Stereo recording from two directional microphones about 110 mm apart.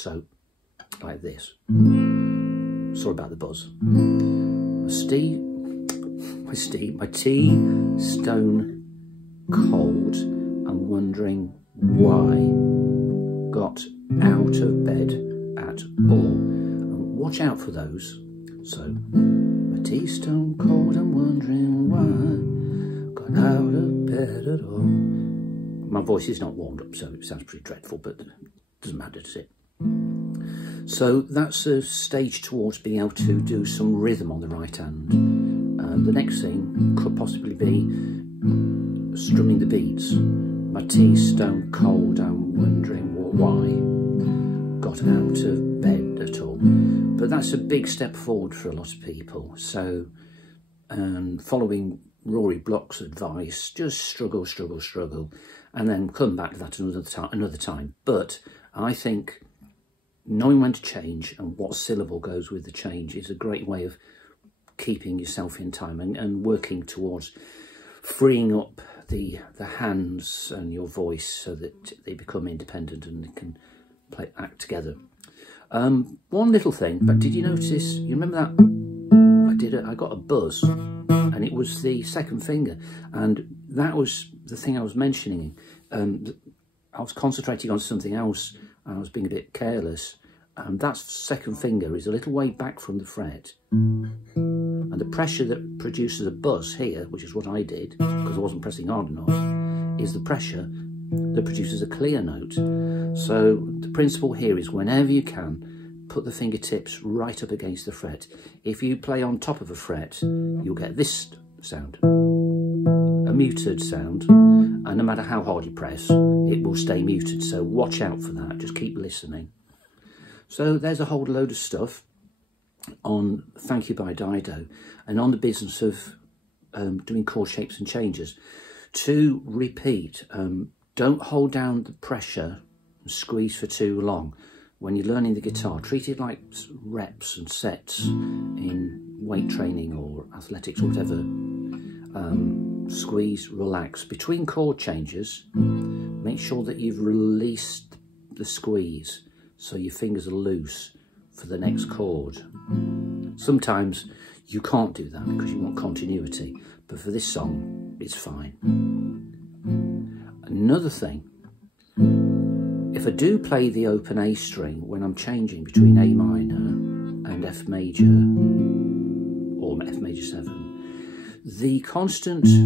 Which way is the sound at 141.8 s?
35° left (ahead or behind).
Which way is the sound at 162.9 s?
30° left (ahead or behind).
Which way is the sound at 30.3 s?
35° left (ahead or behind).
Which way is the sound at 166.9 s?
40° left (ahead or behind).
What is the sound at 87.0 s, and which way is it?
Speech, 35° left (ahead or behind).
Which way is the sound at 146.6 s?
35° left (ahead or behind).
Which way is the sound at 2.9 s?
35° left (ahead or behind).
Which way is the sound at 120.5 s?
25° left (ahead or behind).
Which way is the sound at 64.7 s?
35° left (ahead or behind).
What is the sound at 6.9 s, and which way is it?
Speech, 30° left (ahead or behind).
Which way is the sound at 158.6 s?
45° left (ahead or behind).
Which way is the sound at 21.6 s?
30° left (ahead or behind).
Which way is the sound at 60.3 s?
30° left (ahead or behind).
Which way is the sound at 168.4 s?
45° left (ahead or behind).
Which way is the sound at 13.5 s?
30° left (ahead or behind).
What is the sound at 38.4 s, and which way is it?
Speech, 45° left (ahead or behind).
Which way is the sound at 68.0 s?
30° left (ahead or behind).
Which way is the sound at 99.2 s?
45° left (ahead or behind).